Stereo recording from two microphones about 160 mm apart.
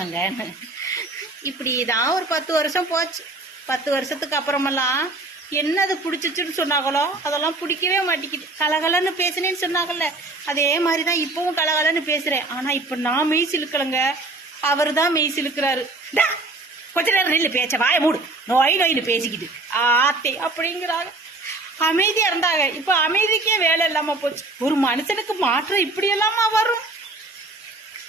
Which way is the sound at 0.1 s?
15° left (ahead or behind).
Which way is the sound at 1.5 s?
20° left (ahead or behind).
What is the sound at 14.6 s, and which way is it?
A woman's voice, 15° left (ahead or behind).